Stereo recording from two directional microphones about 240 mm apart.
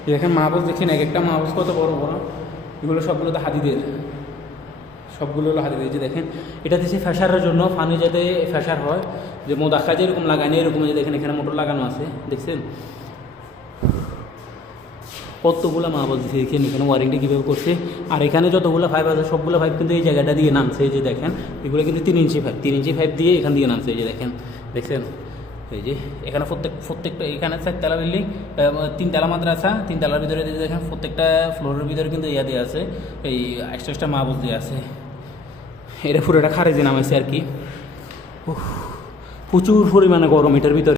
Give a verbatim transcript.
দেখেন মাহফুজ, দেখেন এক একটা মাহফুজ কত বড় বড়, এগুলো সবগুলো তো হাদিদের, সবগুলো হলো হাদিদের। যে দেখেন এটা দিচ্ছে ফ্যাশারের জন্য, পানি যাতে ফ্যাশার হয়, যে মোদাক্কা যেরকম লাগানি এরকম, যে দেখেন এখানে মোটর লাগানো আছে, দেখছেন কতগুলো মাহফুজ দিচ্ছে। দেখেন এখানে ওয়ারিংটা কীভাবে করছে, আর এখানে যতগুলো পাইপ আছে সবগুলো পাইপ কিন্তু এই জায়গাটা দিয়ে নামছে। এই যে দেখেন এগুলো কিন্তু তিন ইঞ্চি পাইপ, তিন ইঞ্চি পাইপ দিয়ে এখান দিয়ে নামছে। এই যে দেখেন, দেখছেন এই যে এখানে প্রত্যেক প্রত্যেকটা এখানে চারতলা বিল্ডিং, তিনতলা মাদ্রাসা, তিনতলার ভিতরে দেখেন প্রত্যেকটা ফ্লোরের ভিতরে কিন্তু ইয়া দিয়ে আছে, এই এক্সট্রা এক্সট্রা মাহফুজ দিয়ে আছে। এটা পুরোটা খারেজি নামাইছে আর কি। প্রচুর পরিমাণে গরম এটার ভিতরে।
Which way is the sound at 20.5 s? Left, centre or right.
Centre.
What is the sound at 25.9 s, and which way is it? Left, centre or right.
A woman's voice, centre.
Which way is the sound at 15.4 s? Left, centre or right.
Centre.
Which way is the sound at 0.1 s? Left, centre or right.
Centre.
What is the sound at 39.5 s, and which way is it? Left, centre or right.
A man's voice, centre.